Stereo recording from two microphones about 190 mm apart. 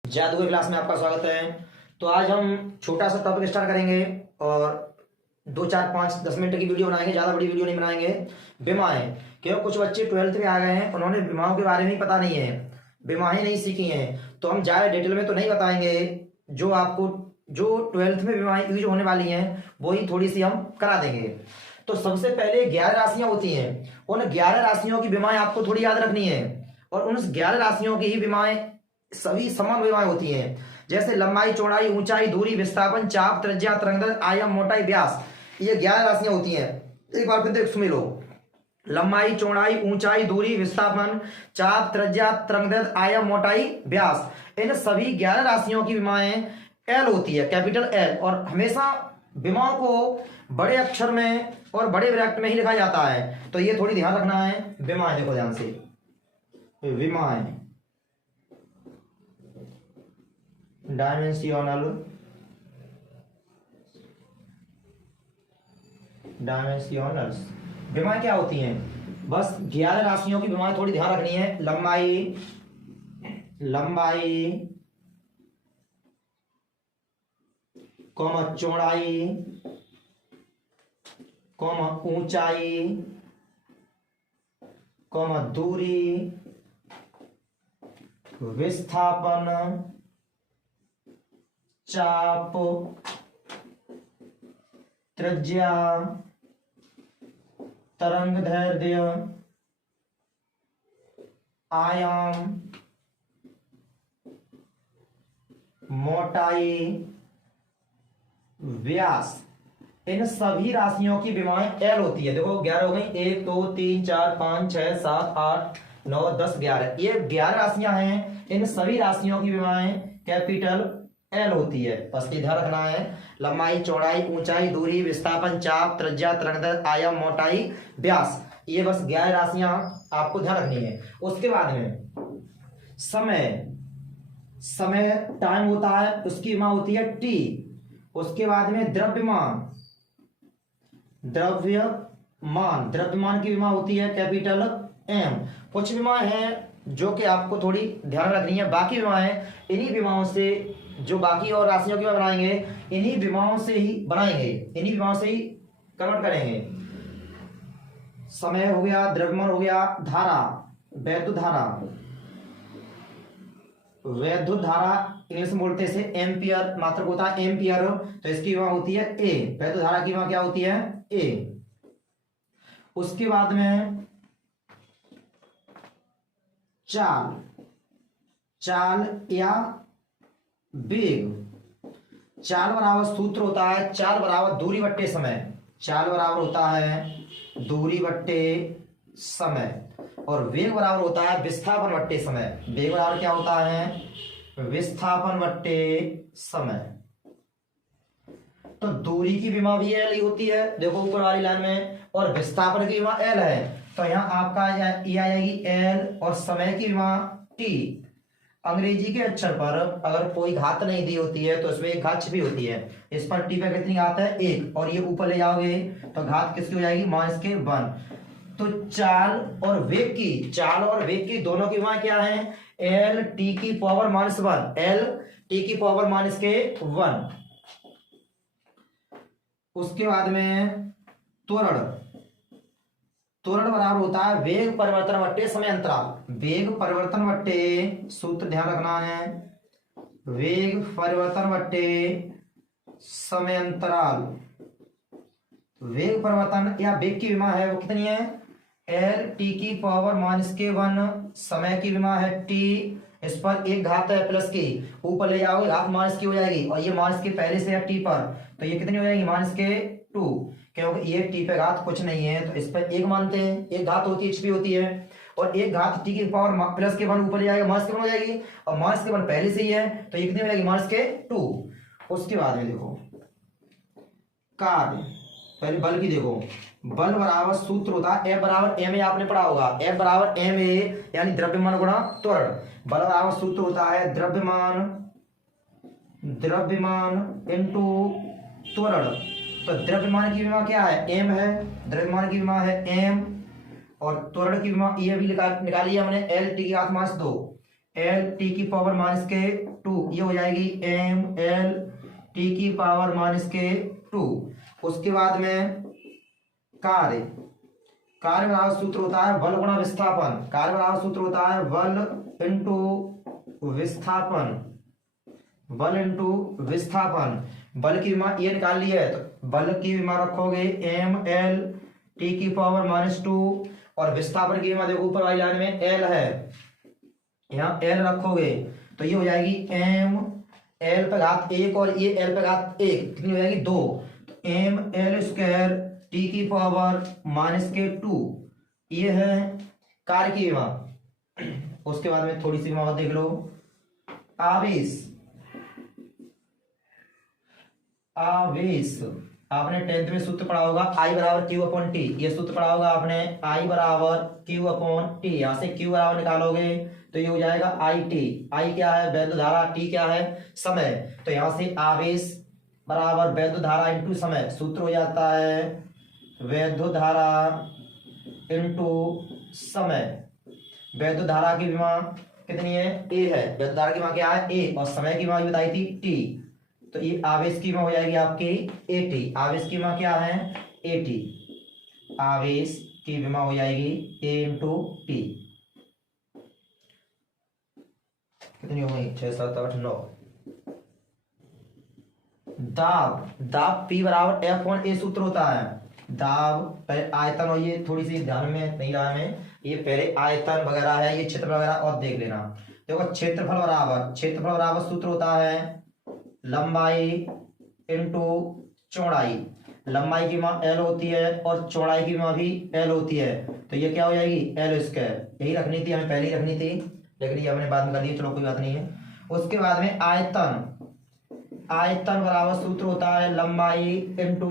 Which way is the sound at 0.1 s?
25° right (ahead or behind).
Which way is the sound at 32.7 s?
Centre (ahead or behind).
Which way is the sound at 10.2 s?
15° right (ahead or behind).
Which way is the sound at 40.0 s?
5° right (ahead or behind).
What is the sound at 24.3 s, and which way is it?
Speech, 20° right (ahead or behind).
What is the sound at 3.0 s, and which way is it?
Speech, 15° right (ahead or behind).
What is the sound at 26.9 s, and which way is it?
Speech, 5° right (ahead or behind).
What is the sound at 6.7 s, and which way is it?
A man's voice, 30° right (ahead or behind).